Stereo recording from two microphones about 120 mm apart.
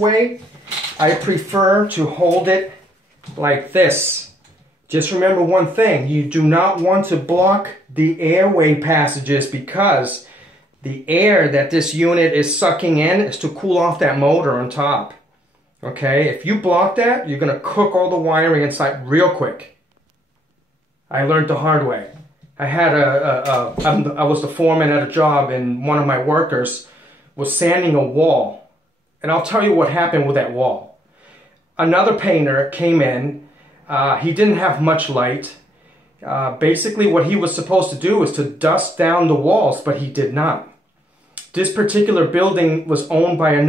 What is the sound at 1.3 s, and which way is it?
Speech, 25° right (ahead or behind).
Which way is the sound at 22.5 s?
15° right (ahead or behind).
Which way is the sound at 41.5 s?
10° right (ahead or behind).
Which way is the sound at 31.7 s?
10° right (ahead or behind).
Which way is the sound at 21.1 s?
15° right (ahead or behind).